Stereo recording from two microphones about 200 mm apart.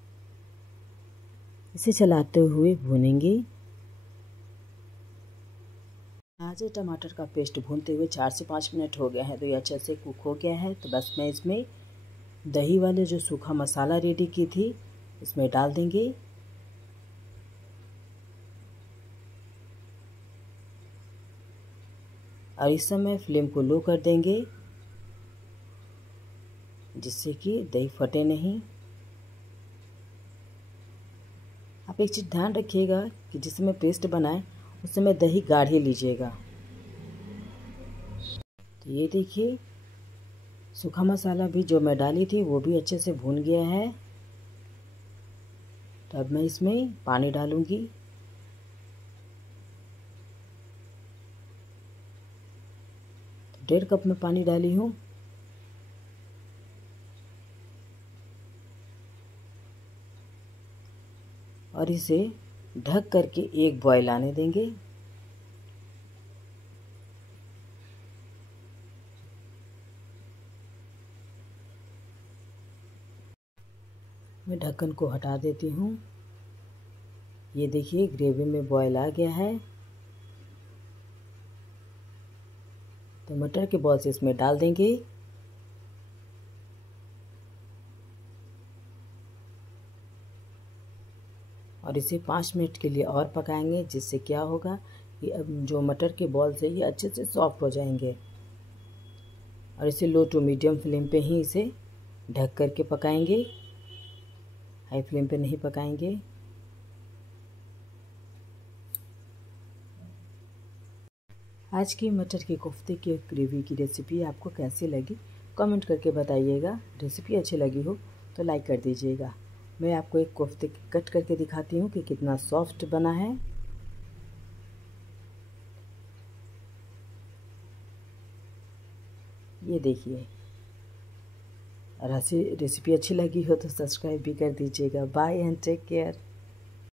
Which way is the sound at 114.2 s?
15° left (ahead or behind).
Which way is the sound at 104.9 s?
15° left (ahead or behind).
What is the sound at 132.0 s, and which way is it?
Speech, 15° left (ahead or behind).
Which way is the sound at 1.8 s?
10° left (ahead or behind).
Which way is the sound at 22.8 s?
15° left (ahead or behind).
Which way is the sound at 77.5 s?
15° left (ahead or behind).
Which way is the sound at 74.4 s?
20° left (ahead or behind).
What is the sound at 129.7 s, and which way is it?
Speech, 15° left (ahead or behind).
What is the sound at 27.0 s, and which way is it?
A woman's voice, 15° left (ahead or behind).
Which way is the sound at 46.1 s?
15° left (ahead or behind).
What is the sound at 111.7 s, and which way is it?
A woman's voice, 15° left (ahead or behind).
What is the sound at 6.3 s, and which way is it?
Speech, 15° left (ahead or behind).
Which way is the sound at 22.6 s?
15° left (ahead or behind).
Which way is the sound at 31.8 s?
15° left (ahead or behind).